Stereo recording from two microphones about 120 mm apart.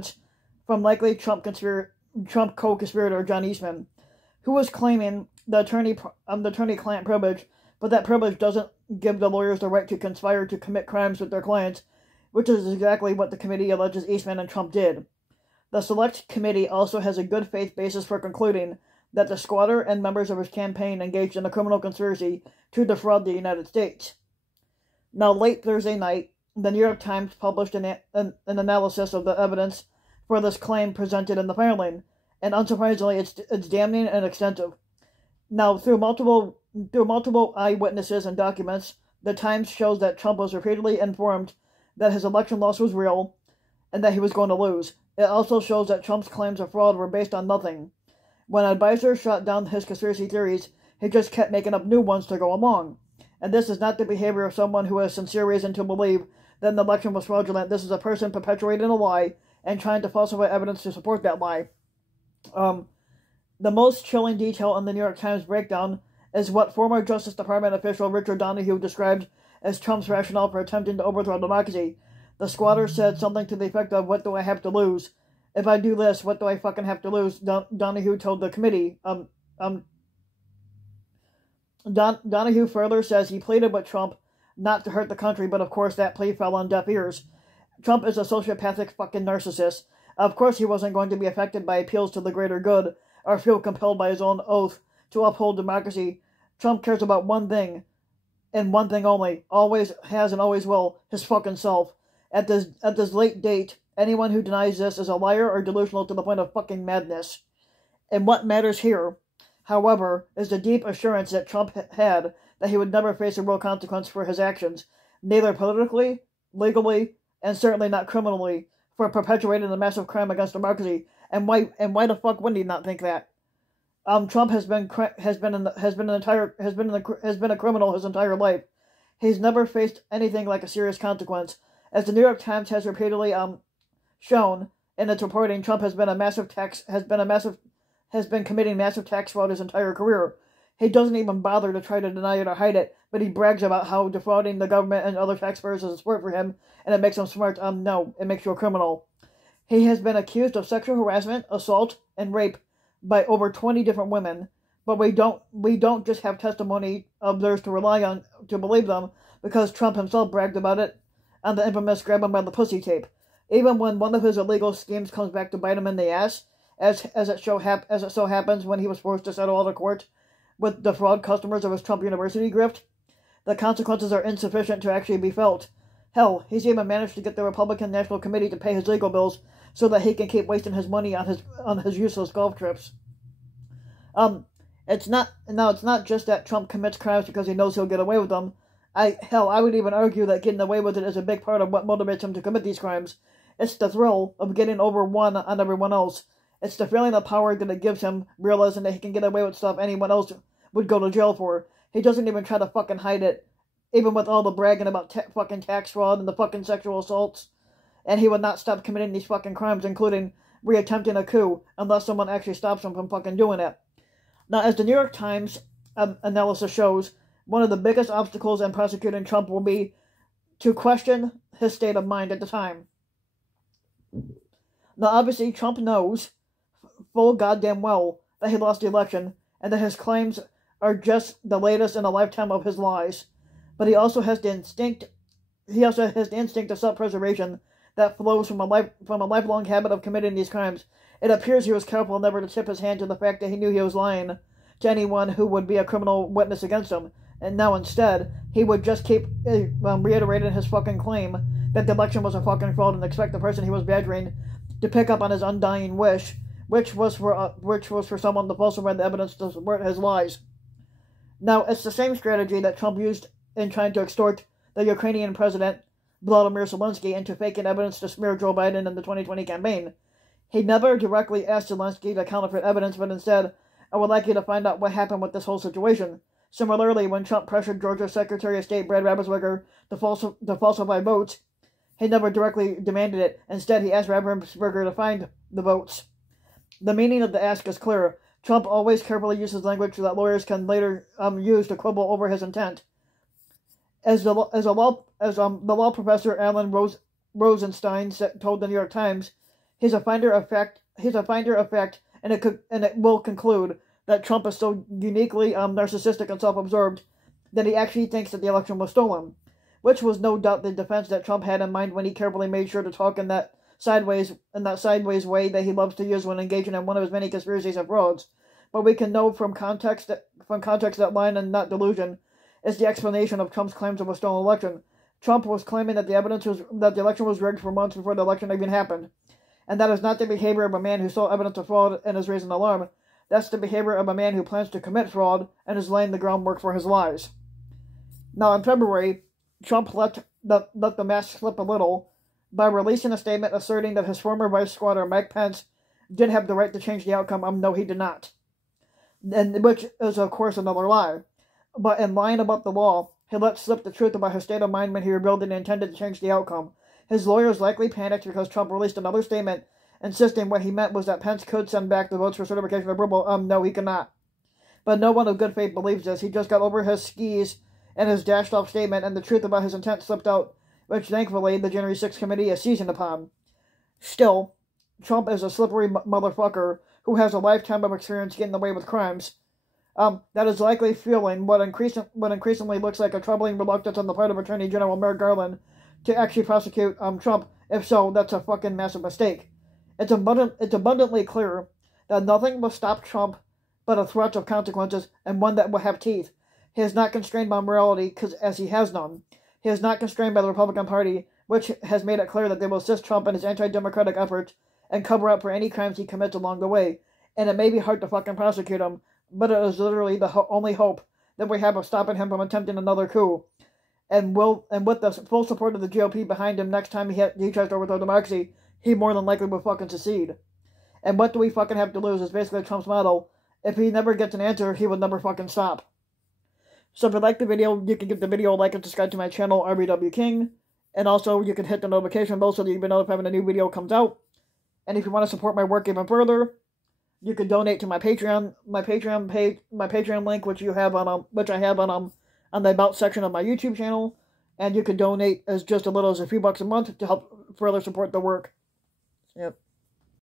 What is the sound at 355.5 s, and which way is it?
Speech, 5° right (ahead or behind).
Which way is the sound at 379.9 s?
5° right (ahead or behind).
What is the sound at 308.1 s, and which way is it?
Speech, 5° right (ahead or behind).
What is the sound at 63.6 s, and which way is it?
Speech, 5° right (ahead or behind).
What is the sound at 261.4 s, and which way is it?
Speech, 10° right (ahead or behind).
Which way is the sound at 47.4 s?
5° right (ahead or behind).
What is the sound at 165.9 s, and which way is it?
Speech, 5° right (ahead or behind).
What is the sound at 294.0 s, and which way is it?
Speech, 5° right (ahead or behind).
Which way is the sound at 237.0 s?
5° right (ahead or behind).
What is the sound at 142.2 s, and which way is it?
Speech, 10° right (ahead or behind).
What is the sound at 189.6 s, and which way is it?
Speech, 10° right (ahead or behind).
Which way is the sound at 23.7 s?
5° right (ahead or behind).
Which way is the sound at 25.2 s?
5° right (ahead or behind).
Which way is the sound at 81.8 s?
10° right (ahead or behind).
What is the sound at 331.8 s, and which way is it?
Speech, 10° right (ahead or behind).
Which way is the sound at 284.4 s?
5° right (ahead or behind).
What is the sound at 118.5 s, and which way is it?
Speech, 5° right (ahead or behind).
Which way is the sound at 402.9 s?
5° right (ahead or behind).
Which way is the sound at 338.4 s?
15° right (ahead or behind).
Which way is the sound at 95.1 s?
5° right (ahead or behind).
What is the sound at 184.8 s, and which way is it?
Speech, centre (ahead or behind).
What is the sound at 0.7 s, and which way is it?
Speech, 5° right (ahead or behind).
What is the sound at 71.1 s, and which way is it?
Speech, 5° right (ahead or behind).